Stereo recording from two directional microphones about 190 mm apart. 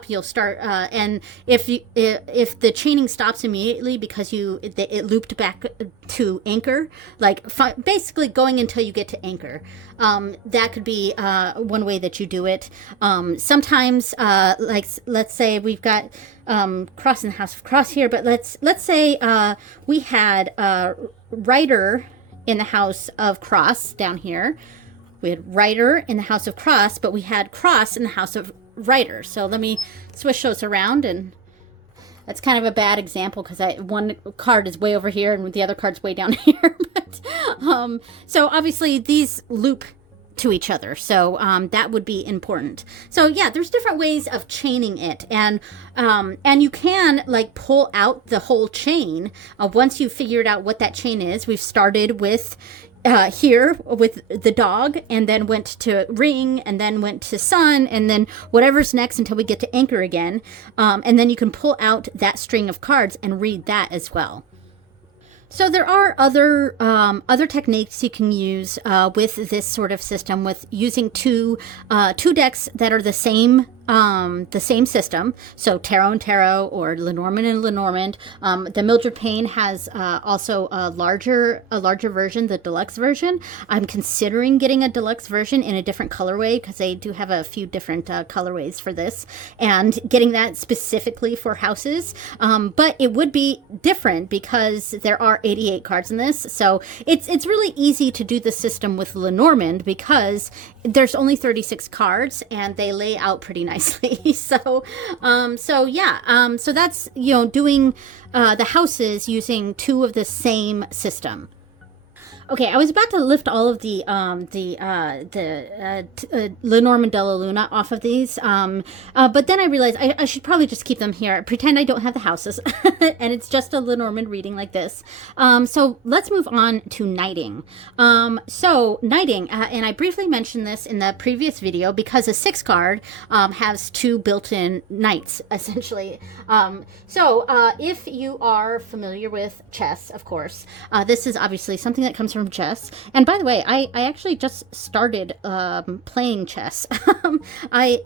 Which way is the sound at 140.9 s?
70° right (ahead or behind).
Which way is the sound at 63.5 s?
50° right (ahead or behind).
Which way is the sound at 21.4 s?
40° right (ahead or behind).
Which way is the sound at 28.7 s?
40° right (ahead or behind).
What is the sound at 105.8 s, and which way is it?
A woman's voice, 75° right (ahead or behind).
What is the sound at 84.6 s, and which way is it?
A woman's voice, 45° right (ahead or behind).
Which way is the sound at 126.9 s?
35° right (ahead or behind).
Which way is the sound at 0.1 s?
75° right (ahead or behind).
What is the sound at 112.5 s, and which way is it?
A woman's voice, 35° right (ahead or behind).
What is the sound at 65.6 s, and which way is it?
A woman's voice, 55° right (ahead or behind).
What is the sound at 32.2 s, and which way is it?
A woman's voice, 20° right (ahead or behind).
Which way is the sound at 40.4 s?
50° right (ahead or behind).